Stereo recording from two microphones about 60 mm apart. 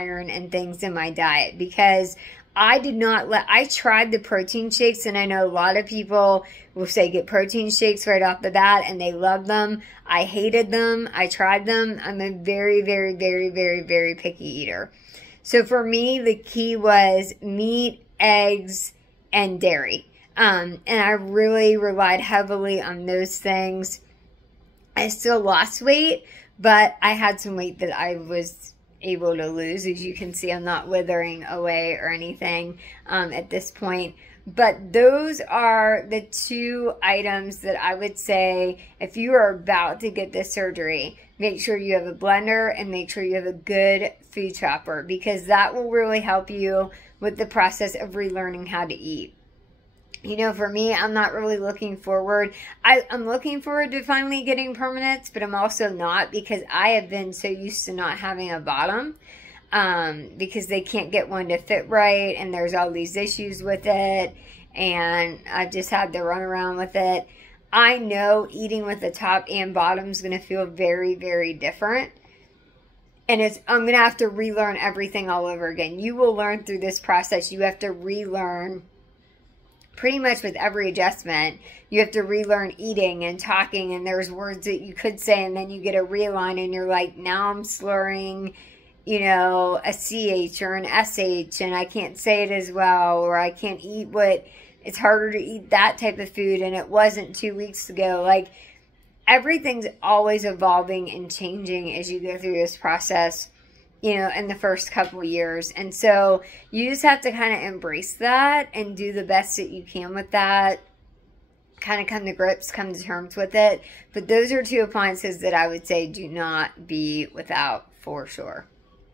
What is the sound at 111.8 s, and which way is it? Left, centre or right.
Speech, right.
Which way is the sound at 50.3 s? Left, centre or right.
Right.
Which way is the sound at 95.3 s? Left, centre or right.
Right.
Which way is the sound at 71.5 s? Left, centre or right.
Right.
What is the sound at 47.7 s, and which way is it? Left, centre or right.
A woman's voice, right.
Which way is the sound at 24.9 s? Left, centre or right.
Right.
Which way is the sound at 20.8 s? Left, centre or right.
Right.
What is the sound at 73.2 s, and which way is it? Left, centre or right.
A woman's voice, right.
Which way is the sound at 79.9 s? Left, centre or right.
Right.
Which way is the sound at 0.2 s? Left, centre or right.
Right.